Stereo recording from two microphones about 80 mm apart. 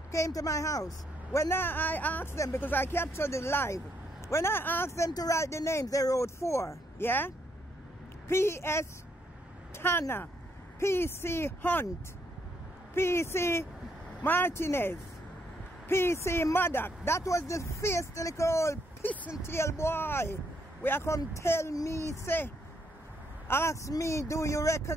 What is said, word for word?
came to my house. When I, I asked them, because I captured it live, when I asked them to write the names, they wrote four, yeah? P S Tanner, P C Hunt, P C Martinez, P C Maddock. That was the face, the little old piss and tail boy. Where come tell me, say, ask me, do you recognize?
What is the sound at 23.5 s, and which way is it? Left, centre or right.
Speech, left.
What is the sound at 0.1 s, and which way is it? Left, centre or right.
Speech, left.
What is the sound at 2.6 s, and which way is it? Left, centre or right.
Speech, left.